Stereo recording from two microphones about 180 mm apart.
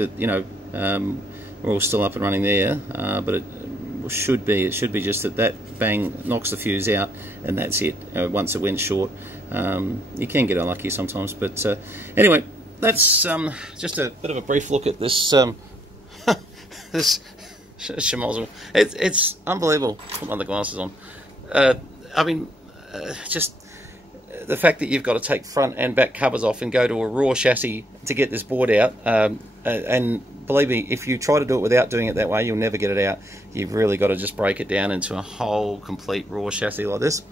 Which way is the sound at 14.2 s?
40° right (ahead or behind).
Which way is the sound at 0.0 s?
10° right (ahead or behind).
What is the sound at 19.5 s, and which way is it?
A man's voice, 15° right (ahead or behind).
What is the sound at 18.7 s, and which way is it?
Speech, 5° right (ahead or behind).